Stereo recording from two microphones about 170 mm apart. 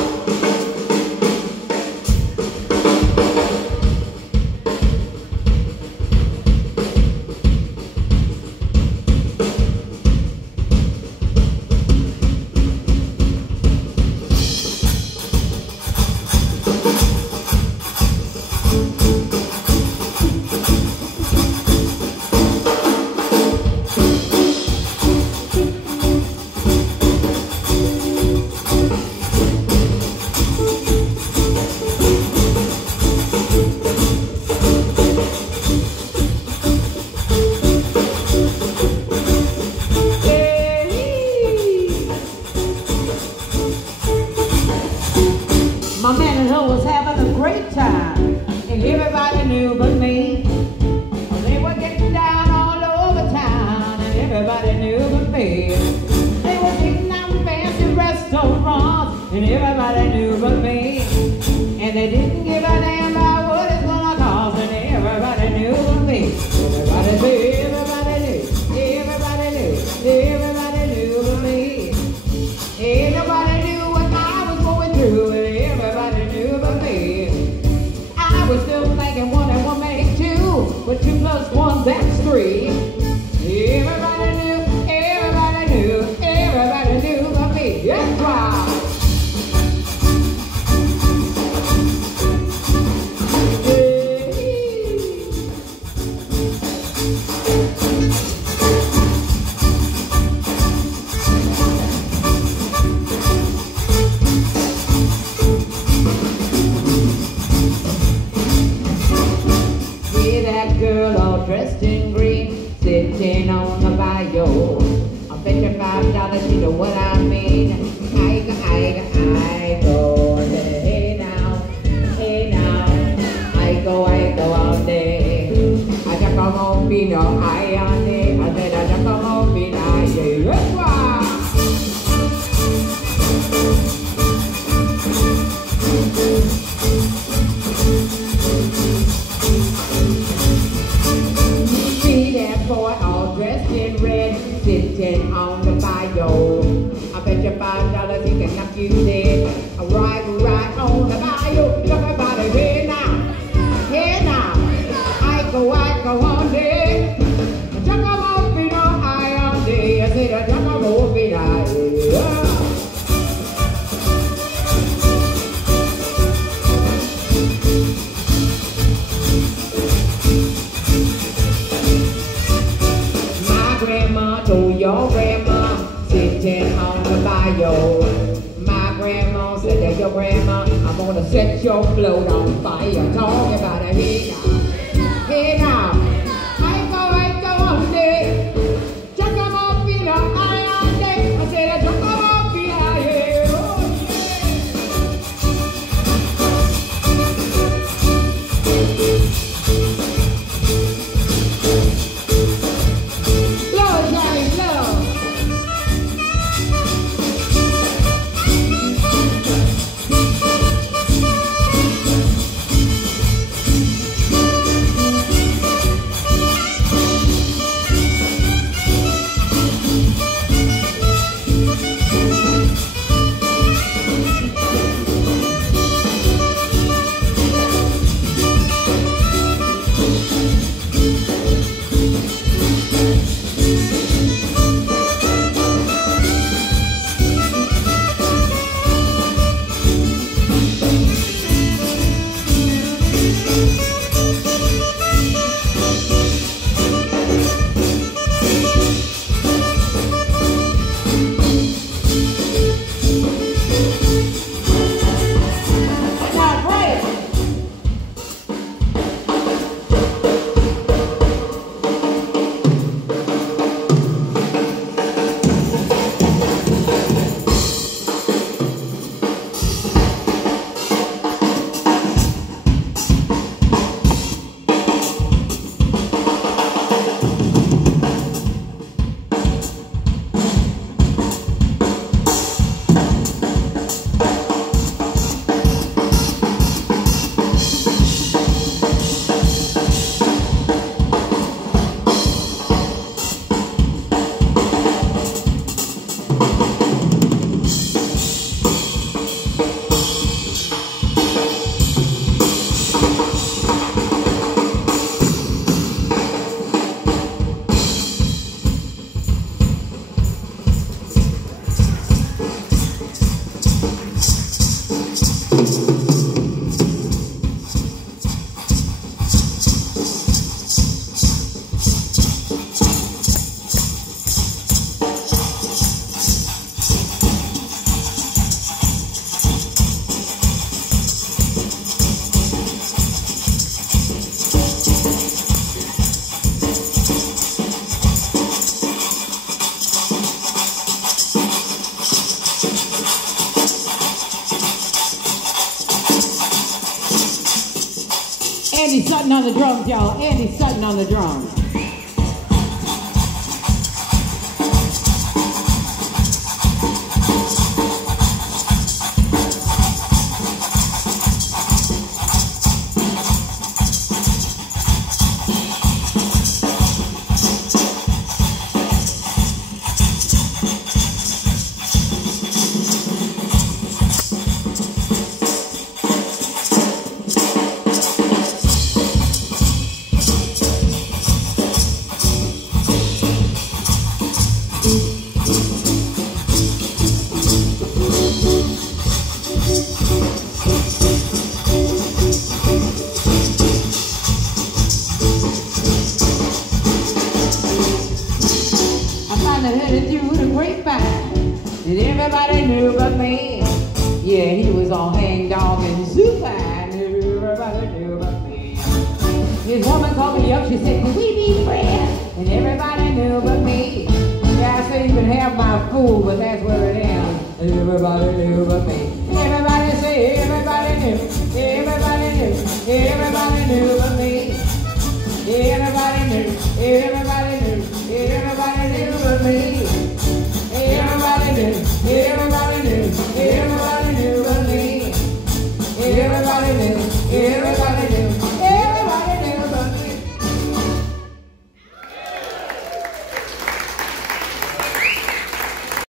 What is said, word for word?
My manager was having a great time, and everybody knew but me. They were getting down all over town, and everybody knew but me. They were sitting out in fancy restaurants, and everybody knew but me. And they didn't give a damn about what it's gonna cost, and everybody knew but me. Everybody knew, everybody knew, everybody knew, everybody knew but me. Ain't nobody knew what I was going through. I was still thinking one and one make two, but two plus one, that's three. Everybody knew, everybody knew, everybody knew about me. That's right. Girl all dressed in green, sitting on the bayou. I'm fifty-five dollars, you know what I mean. I go, I go, I go, hey now, hey now. I go, I go all day. I just come home, be no I on day. I said I just come home, be no I day. Let's go. Boy all dressed in red, sitting on the bayou. I bet you five dollars he can knock you dead. I ride right on the bayou. Look about it, hey now, hey now. I go, I go on day. I jump on me, no I on day. I said I jump on me, I. Your grandma sitting on the bayou. My grandma said that your grandma, I'm gonna set your float on fire. Talking about a hey now, hey now. I go, I go on day. Just come on, be the I on day. I said I just come on, be the I. Andy Sutton on the drums, y'all. Andy Sutton on the drums. Headed through the grapevine, and everybody knew but me. Yeah, he was on Hang Dog and Zupine, everybody knew but me. His woman called me up, she said, can we be friends? And everybody knew but me. Yeah, I said you can have my food, but that's where it ends. Everybody knew but me. Everybody say, everybody knew, everybody knew, everybody knew but me. Everybody knew, everybody knew, everybody knew but me. Everybody knew, everybody knew, everybody knew but me. Everybody knew, everybody knew, everybody knew but me.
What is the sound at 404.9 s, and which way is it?
Speech, 15° left (ahead or behind).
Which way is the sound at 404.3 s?
20° left (ahead or behind).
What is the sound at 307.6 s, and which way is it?
Drum kit, 20° left (ahead or behind).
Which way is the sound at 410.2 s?
30° left (ahead or behind).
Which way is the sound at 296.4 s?
20° left (ahead or behind).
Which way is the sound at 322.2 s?
30° left (ahead or behind).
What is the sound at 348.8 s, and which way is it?
Music, 40° left (ahead or behind).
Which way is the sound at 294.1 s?
20° left (ahead or behind).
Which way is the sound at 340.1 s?
40° left (ahead or behind).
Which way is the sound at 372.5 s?
40° left (ahead or behind).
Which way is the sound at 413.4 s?
30° left (ahead or behind).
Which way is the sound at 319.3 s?
20° left (ahead or behind).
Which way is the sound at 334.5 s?
45° left (ahead or behind).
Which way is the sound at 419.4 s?
30° left (ahead or behind).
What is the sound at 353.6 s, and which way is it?
Music, 30° left (ahead or behind).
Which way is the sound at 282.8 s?
25° left (ahead or behind).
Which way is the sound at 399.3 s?
25° left (ahead or behind).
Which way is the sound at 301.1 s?
20° left (ahead or behind).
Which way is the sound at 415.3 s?
25° left (ahead or behind).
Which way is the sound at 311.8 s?
20° left (ahead or behind).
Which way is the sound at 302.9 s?
20° left (ahead or behind).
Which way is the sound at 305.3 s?
20° left (ahead or behind).